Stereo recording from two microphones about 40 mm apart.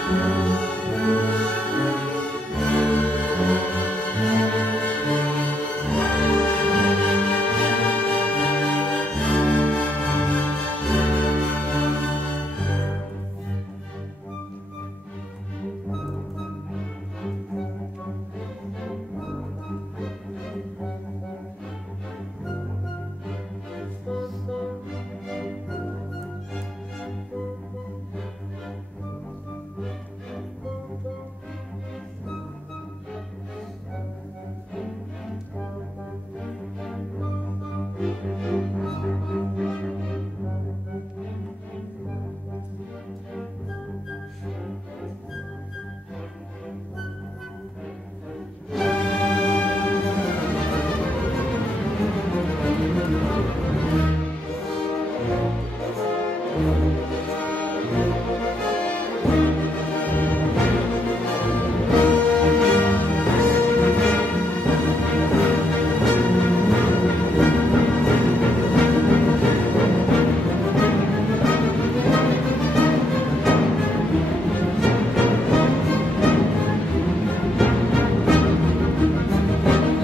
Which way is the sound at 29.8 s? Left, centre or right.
Centre.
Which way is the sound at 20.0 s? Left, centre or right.
Centre.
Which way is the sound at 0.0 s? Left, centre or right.
Left.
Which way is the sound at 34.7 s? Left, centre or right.
Centre.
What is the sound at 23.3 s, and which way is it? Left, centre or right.
Music, centre.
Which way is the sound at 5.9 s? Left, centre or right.
Left.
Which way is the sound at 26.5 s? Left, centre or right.
Centre.